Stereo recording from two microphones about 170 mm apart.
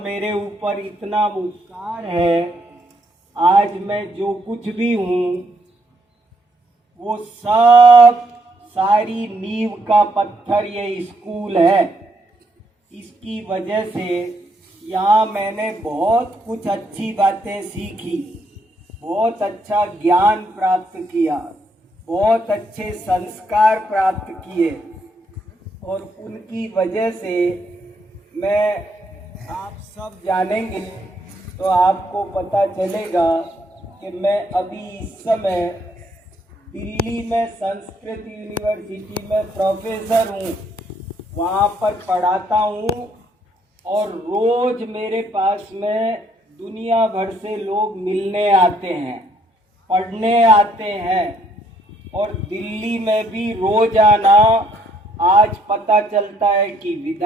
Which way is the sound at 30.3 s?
10° left (ahead or behind).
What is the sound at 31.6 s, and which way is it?
Speech, 15° left (ahead or behind).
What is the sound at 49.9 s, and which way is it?
Speech, 35° right (ahead or behind).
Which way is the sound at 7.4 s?
10° right (ahead or behind).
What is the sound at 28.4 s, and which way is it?
Speech, 10° left (ahead or behind).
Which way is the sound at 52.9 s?
35° right (ahead or behind).